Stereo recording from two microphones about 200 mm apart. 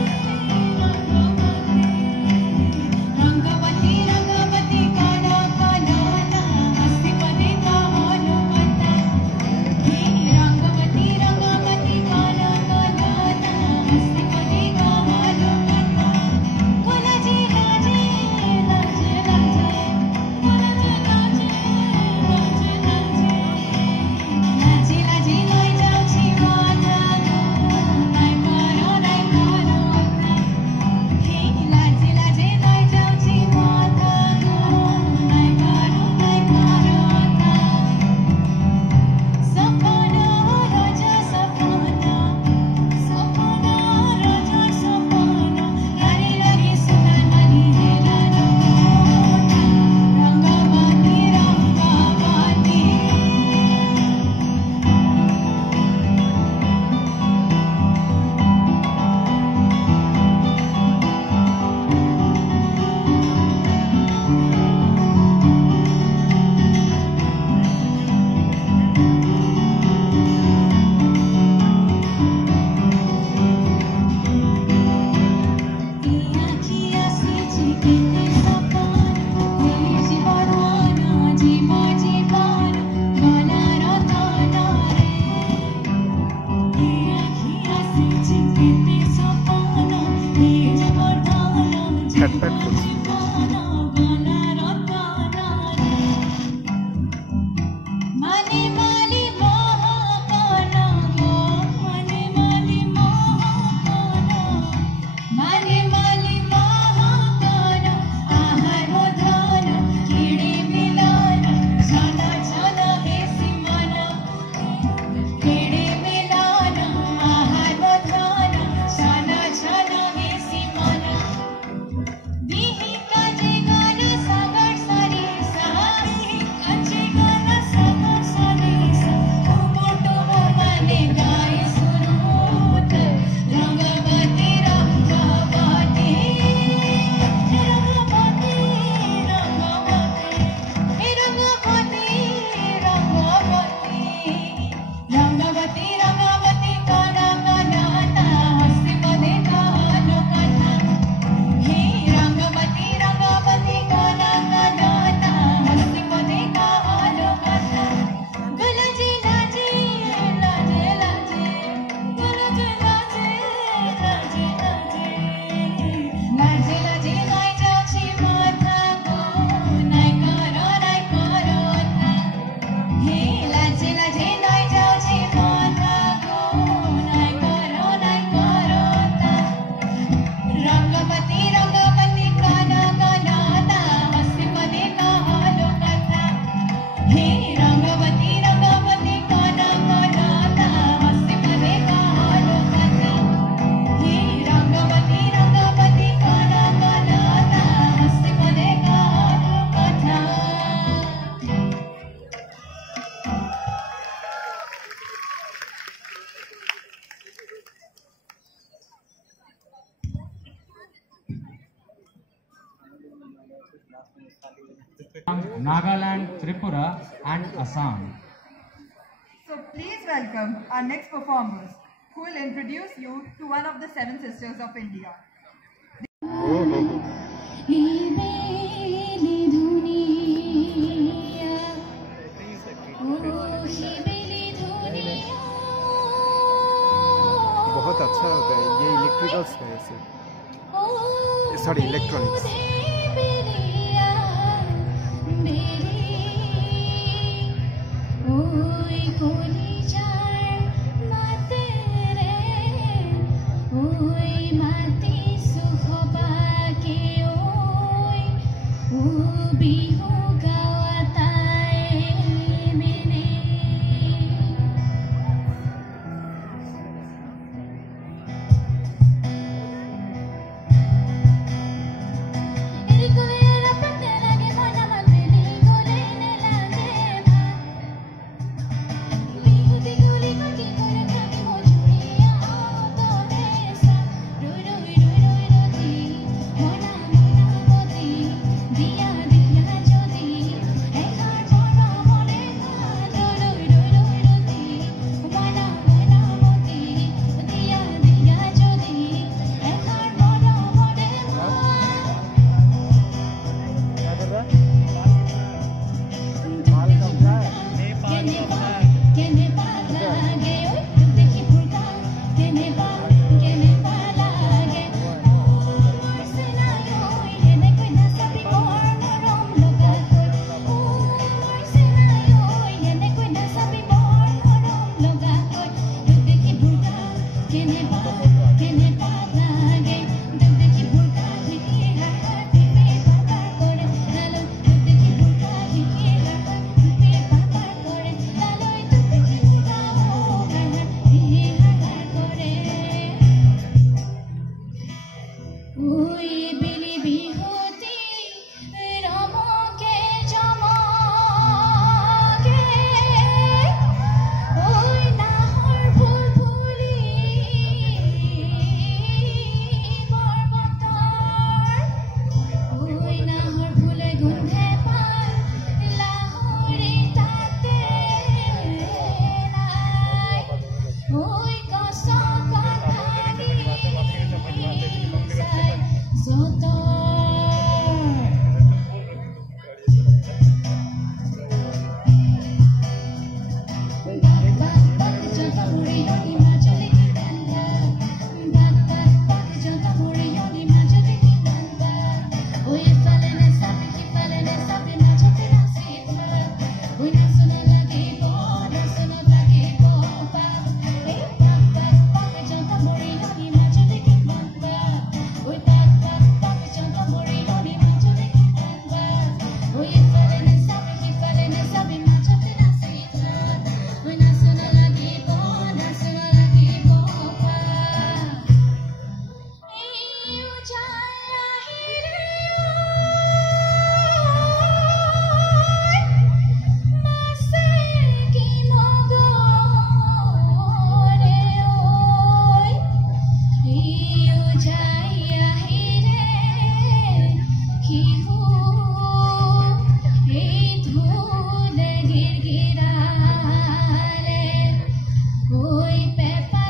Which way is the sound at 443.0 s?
40° left (ahead or behind).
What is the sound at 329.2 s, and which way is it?
Music, 35° left (ahead or behind).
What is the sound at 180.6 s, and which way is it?
Music, 35° left (ahead or behind).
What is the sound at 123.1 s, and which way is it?
Music, 35° left (ahead or behind).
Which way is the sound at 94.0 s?
30° left (ahead or behind).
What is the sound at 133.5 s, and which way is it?
Music, 35° left (ahead or behind).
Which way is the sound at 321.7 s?
35° left (ahead or behind).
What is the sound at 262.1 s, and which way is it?
Music, 60° left (ahead or behind).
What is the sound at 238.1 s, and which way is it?
Speech, 30° left (ahead or behind).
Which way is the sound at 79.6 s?
30° left (ahead or behind).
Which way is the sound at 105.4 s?
35° left (ahead or behind).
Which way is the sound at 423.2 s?
55° left (ahead or behind).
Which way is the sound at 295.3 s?
35° left (ahead or behind).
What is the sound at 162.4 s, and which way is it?
Music, 35° left (ahead or behind).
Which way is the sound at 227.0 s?
35° left (ahead or behind).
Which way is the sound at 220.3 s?
50° left (ahead or behind).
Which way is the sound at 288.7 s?
35° left (ahead or behind).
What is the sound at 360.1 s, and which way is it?
Music, 35° left (ahead or behind).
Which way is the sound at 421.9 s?
50° left (ahead or behind).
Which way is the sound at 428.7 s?
40° left (ahead or behind).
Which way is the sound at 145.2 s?
35° left (ahead or behind).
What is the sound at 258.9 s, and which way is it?
Music, 35° left (ahead or behind).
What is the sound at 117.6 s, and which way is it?
Music, 35° left (ahead or behind).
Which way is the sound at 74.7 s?
30° left (ahead or behind).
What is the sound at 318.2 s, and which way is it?
Music, 35° left (ahead or behind).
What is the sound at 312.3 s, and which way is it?
Music, 35° left (ahead or behind).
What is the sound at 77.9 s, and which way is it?
Music, 30° left (ahead or behind).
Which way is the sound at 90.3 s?
30° left (ahead or behind).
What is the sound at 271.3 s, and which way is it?
Music, 40° left (ahead or behind).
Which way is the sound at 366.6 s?
35° left (ahead or behind).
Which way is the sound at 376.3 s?
35° left (ahead or behind).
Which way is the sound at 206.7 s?
40° left (ahead or behind).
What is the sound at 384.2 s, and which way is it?
Music, 40° left (ahead or behind).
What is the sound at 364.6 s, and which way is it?
Music, 35° left (ahead or behind).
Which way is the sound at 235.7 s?
30° left (ahead or behind).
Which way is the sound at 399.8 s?
40° left (ahead or behind).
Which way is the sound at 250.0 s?
35° left (ahead or behind).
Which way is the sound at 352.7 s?
35° left (ahead or behind).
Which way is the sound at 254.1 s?
40° left (ahead or behind).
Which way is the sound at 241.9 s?
15° right (ahead or behind).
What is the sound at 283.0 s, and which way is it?
Music, 35° left (ahead or behind).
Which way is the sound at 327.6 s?
35° left (ahead or behind).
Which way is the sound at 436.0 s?
40° left (ahead or behind).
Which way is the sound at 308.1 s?
35° left (ahead or behind).